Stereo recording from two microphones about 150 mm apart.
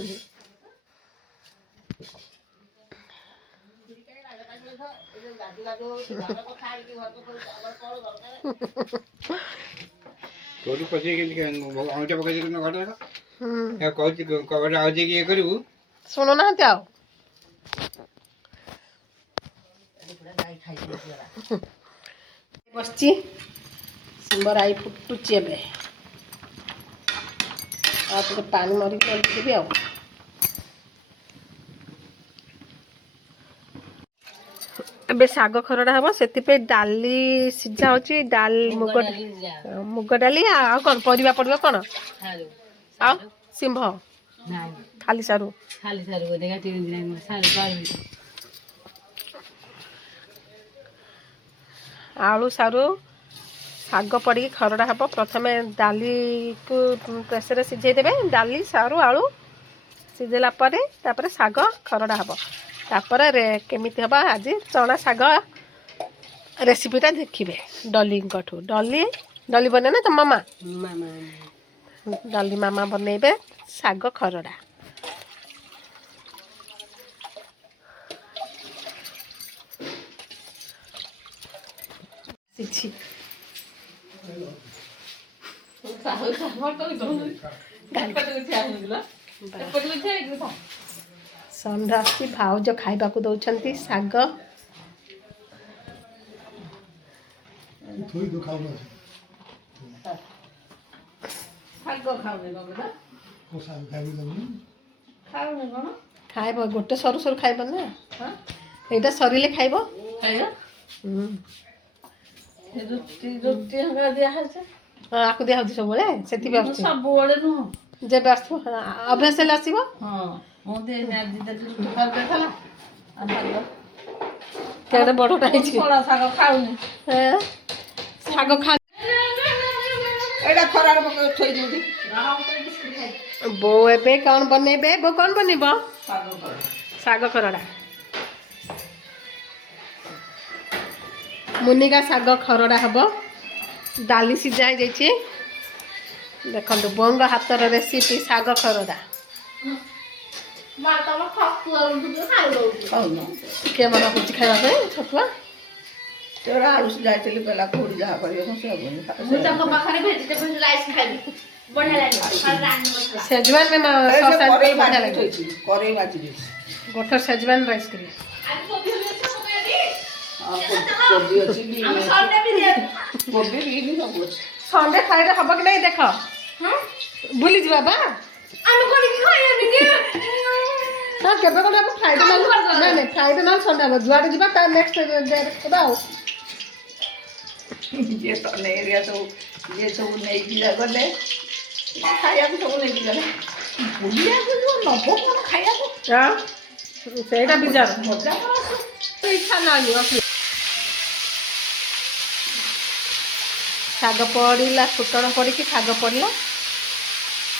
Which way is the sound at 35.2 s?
10° right (ahead or behind).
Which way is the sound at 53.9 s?
5° left (ahead or behind).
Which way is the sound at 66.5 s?
Centre (ahead or behind).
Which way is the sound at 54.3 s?
10° right (ahead or behind).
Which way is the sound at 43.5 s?
10° right (ahead or behind).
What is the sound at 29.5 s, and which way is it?
Speech, 15° right (ahead or behind).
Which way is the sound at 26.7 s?
10° right (ahead or behind).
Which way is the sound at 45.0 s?
15° right (ahead or behind).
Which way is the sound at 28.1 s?
25° right (ahead or behind).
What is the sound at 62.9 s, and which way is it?
Speech, 5° left (ahead or behind).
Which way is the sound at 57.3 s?
15° right (ahead or behind).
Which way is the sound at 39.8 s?
5° left (ahead or behind).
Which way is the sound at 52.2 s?
5° right (ahead or behind).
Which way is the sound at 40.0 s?
15° right (ahead or behind).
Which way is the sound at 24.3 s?
5° right (ahead or behind).